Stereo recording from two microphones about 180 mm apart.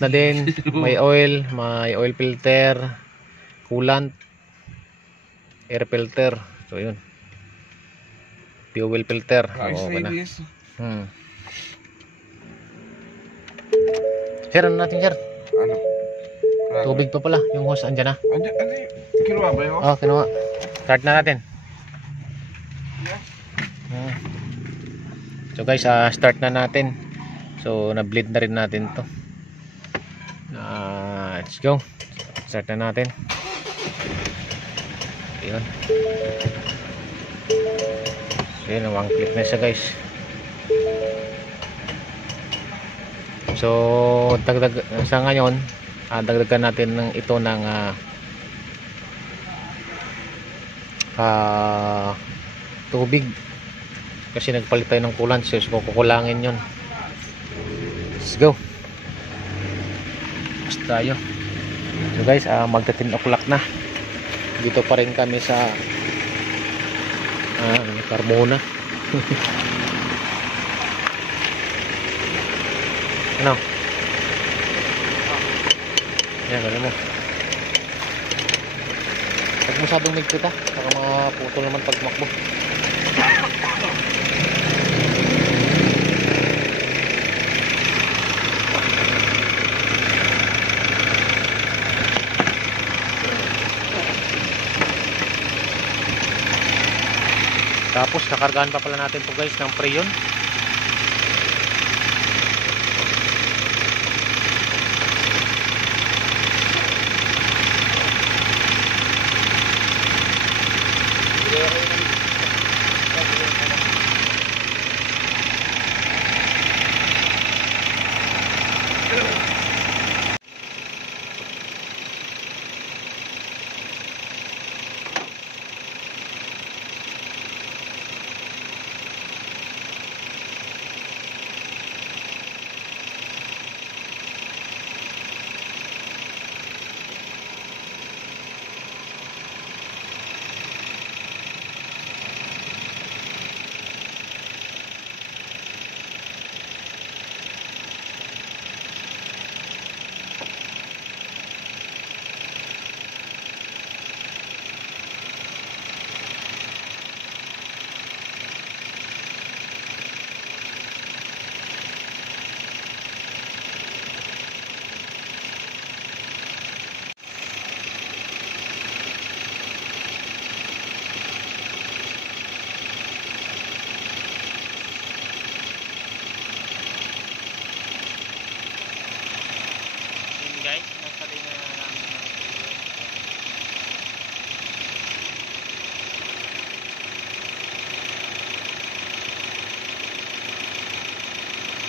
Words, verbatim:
na din, may oil, may oil filter, coolant, air filter. So yun. Fuel filter. Oo, okay na. Hmm. Sir, ano natin, sir? Ano? Tubig pa pala. Yung hose, andyan na. Andyan, ano yun? Kinuha ba yun? Oo, kinuha. Start na natin. Yeah. Hmm. So guys, uh, start na natin. So, na-bleed na rin natin to. Uh, let's go. Start na natin. Yun. So yun, one click na siya guys. So dagdag sa ngayon, uh, dagdagan natin ng ito ng uh, uh, tubig kasi nagpalit tayo ng coolant, so kukulangin yun. Let's go. Tayo. So guys, uh, magta ten o'clock na. Dito pa rin kami sa uh, Carmona. Ano? Yan, gano'n mo. Pag masyadong migpit ha, baka maputol naman pag makbo. Tapos nakargahan pa pala natin to guys ng preyon.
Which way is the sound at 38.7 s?
5° right (ahead or behind).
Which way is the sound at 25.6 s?
5° right (ahead or behind).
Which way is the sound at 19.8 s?
20° right (ahead or behind).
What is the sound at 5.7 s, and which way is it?
Speech, 10° right (ahead or behind).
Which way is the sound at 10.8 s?
15° right (ahead or behind).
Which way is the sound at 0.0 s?
10° right (ahead or behind).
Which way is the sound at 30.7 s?
5° right (ahead or behind).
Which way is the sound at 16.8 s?
25° right (ahead or behind).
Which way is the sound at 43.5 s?
5° right (ahead or behind).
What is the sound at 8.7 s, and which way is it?
Speech, 10° right (ahead or behind).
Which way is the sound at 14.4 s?
15° right (ahead or behind).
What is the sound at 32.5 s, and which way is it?
Speech, 10° right (ahead or behind).